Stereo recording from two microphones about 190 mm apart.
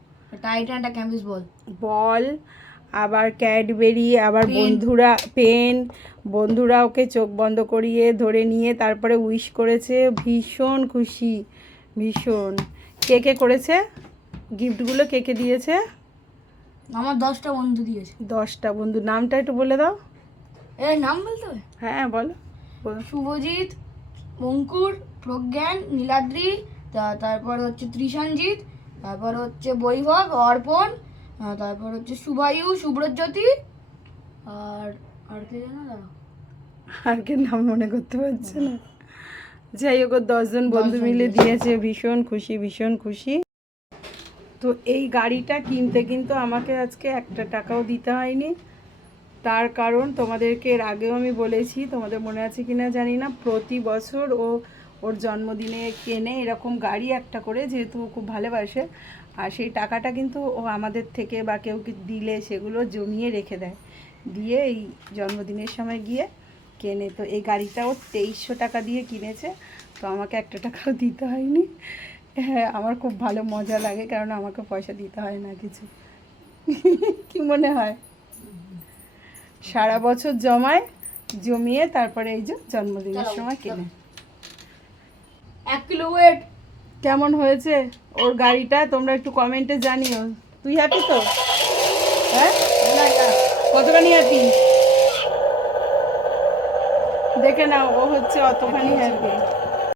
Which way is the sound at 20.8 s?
10° right (ahead or behind).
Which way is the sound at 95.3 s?
25° left (ahead or behind).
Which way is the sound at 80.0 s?
10° right (ahead or behind).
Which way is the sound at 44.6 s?
10° right (ahead or behind).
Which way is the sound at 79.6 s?
10° right (ahead or behind).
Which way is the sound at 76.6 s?
15° right (ahead or behind).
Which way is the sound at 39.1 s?
5° right (ahead or behind).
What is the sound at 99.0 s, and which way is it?
A man's voice, 50° left (ahead or behind).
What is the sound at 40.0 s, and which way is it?
Speech, 5° right (ahead or behind).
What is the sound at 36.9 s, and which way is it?
Speech, 5° right (ahead or behind).